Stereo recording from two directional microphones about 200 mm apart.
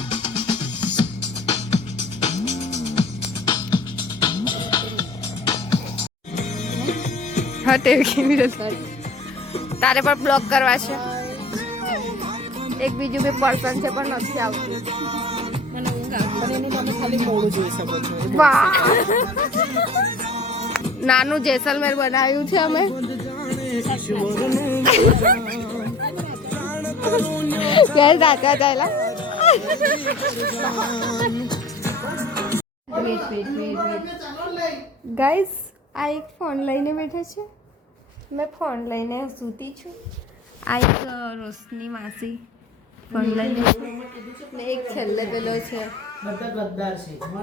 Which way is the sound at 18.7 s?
40° left (ahead or behind).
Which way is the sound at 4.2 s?
20° left (ahead or behind).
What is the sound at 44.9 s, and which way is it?
A woman's voice, 15° left (ahead or behind).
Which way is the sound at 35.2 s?
10° right (ahead or behind).